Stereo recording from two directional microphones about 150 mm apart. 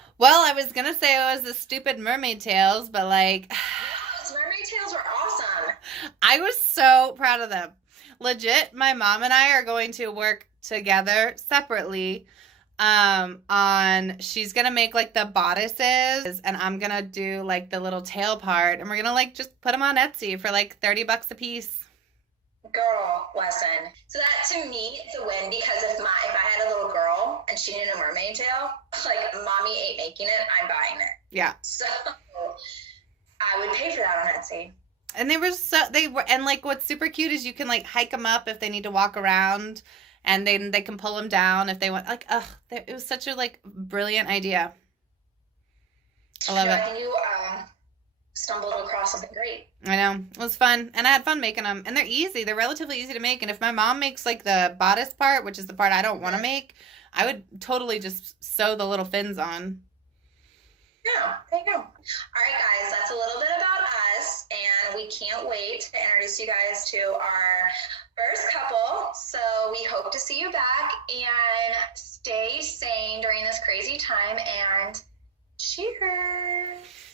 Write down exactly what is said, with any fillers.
Well, I was gonna say it was the stupid Mermaid Tales, but like... Yes, Mermaid Tales were awesome. I was so proud of them. Legit, my mom and I are going to work together separately um, on... She's gonna make like the bodices, and I'm gonna do like the little tail part, and we're gonna like just put them on Etsy for like thirty bucks a piece. Girl, listen. So that, to me, it's a win, because if my if I had a little girl and she needed a mermaid tail, like, mommy ain't making it, I'm buying it. Yeah. So I would pay for that on Etsy. And they were so, they were, and like what's super cute is you can like hike them up if they need to walk around, and then they can pull them down if they want. Like, ugh, it was such a like brilliant idea. I love yeah, it. And you, um, stumbled across something great. I know. It was fun. And I had fun making them. And they're easy. They're relatively easy to make. And if my mom makes like the bodice part, which is the part I don't want to make, I would totally just sew the little fins on. Yeah, there you go. All right, guys, that's a little bit about us. And we can't wait to introduce you guys to our first couple. So we hope to see you back, and stay sane during this crazy time, and cheers.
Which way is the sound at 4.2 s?
35° right (ahead or behind).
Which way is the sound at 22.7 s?
30° right (ahead or behind).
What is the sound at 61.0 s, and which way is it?
A woman's voice, 35° right (ahead or behind).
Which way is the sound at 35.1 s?
Centre (ahead or behind).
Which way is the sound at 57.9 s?
Centre (ahead or behind).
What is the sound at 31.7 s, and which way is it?
Speech, 35° right (ahead or behind).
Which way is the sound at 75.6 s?
30° right (ahead or behind).